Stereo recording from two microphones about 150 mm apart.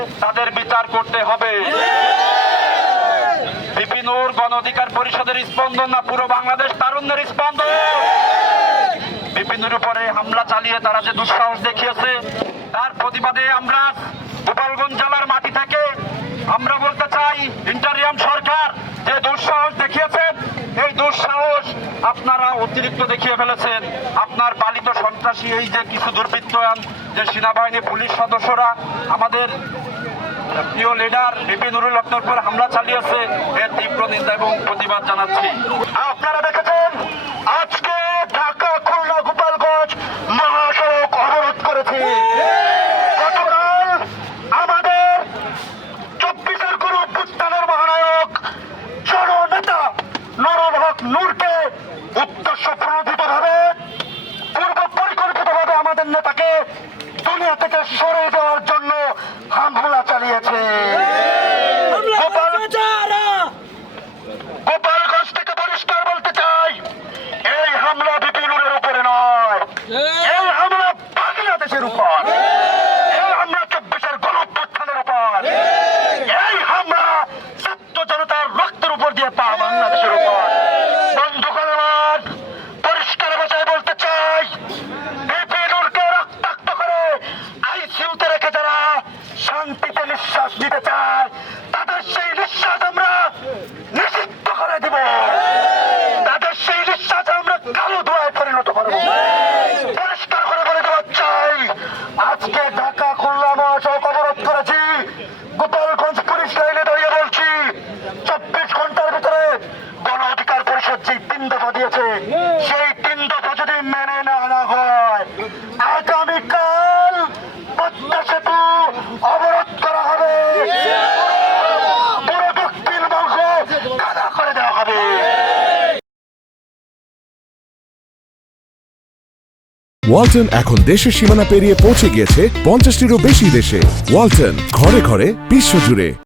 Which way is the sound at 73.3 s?
10° left (ahead or behind).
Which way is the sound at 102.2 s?
20° left (ahead or behind).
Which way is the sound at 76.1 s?
10° left (ahead or behind).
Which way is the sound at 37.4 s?
15° left (ahead or behind).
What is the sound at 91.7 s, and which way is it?
Music, 20° left (ahead or behind).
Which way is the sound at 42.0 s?
5° left (ahead or behind).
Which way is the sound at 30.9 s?
20° left (ahead or behind).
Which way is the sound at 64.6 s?
20° left (ahead or behind).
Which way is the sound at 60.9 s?
10° left (ahead or behind).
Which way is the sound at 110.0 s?
20° left (ahead or behind).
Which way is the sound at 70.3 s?
5° left (ahead or behind).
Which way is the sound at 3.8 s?
20° left (ahead or behind).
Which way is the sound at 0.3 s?
20° left (ahead or behind).